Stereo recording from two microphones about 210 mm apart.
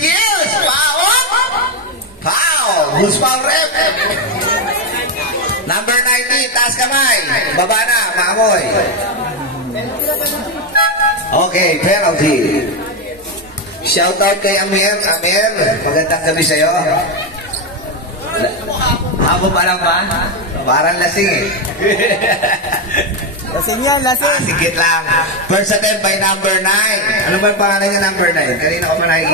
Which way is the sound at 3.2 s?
45° left (ahead or behind).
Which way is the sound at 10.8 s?
40° left (ahead or behind).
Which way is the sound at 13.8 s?
45° left (ahead or behind).